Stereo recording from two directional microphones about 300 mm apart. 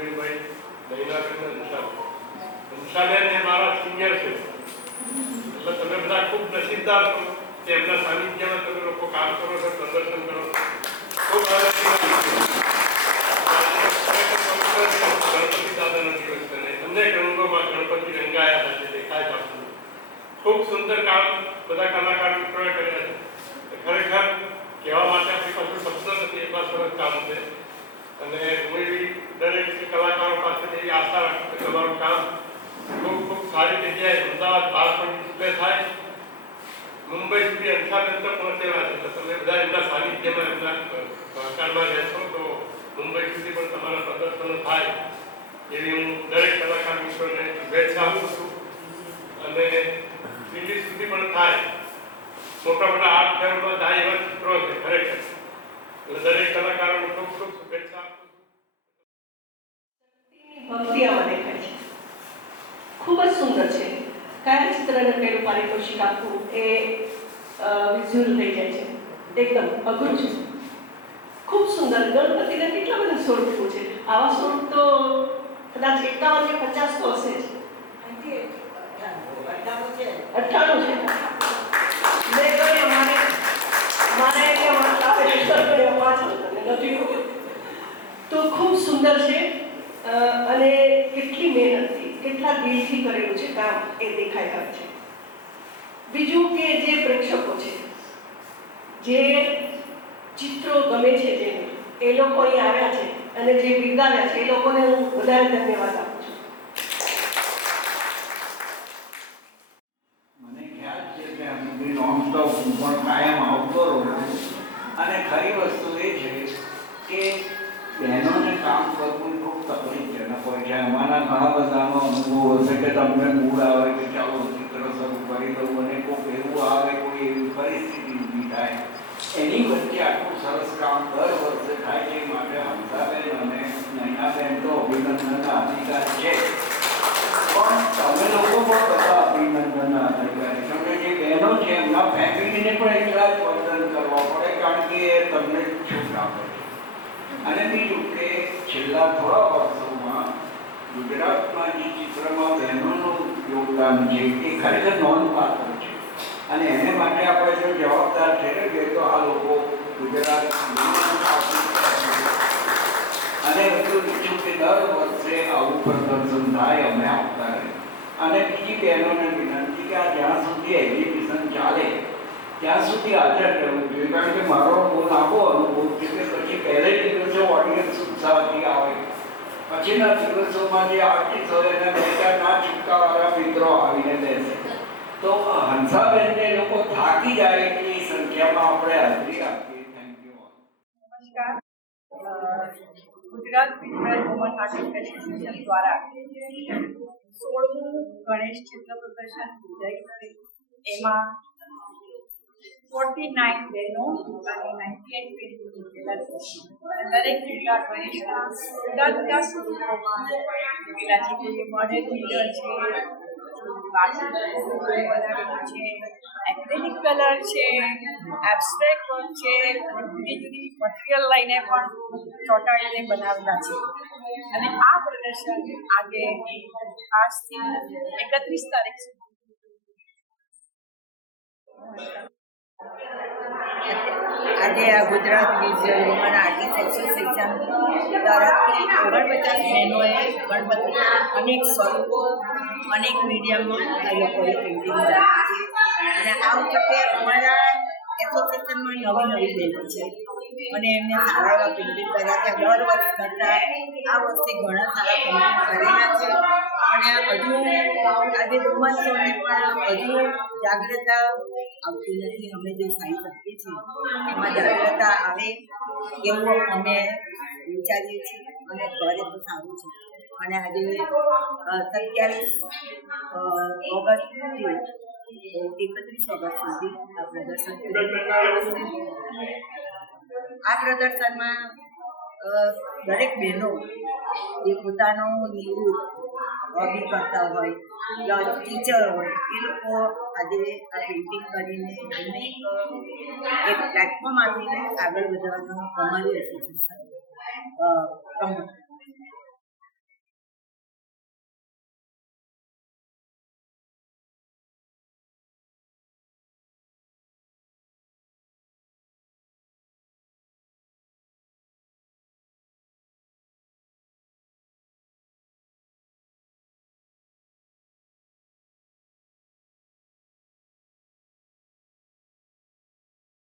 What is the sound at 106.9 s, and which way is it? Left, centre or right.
Applause, centre.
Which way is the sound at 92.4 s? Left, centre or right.
Centre.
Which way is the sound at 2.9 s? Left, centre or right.
Centre.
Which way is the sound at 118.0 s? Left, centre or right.
Centre.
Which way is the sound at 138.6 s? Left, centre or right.
Centre.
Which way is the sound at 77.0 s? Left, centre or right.
Right.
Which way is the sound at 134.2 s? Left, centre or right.
Centre.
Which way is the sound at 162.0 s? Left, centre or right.
Centre.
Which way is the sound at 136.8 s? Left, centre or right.
Centre.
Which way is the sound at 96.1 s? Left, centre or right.
Centre.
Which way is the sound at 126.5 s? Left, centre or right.
Right.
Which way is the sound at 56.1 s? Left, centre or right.
Centre.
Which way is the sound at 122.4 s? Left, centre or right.
Right.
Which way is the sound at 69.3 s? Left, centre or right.
Centre.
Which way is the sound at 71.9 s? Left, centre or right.
Centre.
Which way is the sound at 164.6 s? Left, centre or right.
Centre.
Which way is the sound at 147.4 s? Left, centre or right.
Centre.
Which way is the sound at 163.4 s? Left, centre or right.
Centre.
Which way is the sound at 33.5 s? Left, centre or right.
Centre.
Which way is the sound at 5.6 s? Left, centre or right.
Centre.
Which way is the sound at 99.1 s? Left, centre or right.
Centre.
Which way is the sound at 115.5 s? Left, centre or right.
Centre.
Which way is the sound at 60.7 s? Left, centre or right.
Centre.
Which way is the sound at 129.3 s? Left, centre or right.
Centre.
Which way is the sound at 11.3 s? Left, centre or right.
Centre.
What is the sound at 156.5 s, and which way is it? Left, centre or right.
A man's voice, centre.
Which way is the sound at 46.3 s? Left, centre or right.
Centre.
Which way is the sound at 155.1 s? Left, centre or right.
Right.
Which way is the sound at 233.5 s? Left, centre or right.
Centre.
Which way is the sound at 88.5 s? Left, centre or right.
Centre.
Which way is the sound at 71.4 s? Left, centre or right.
Right.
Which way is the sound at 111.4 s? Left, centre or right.
Centre.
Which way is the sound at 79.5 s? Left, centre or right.
Centre.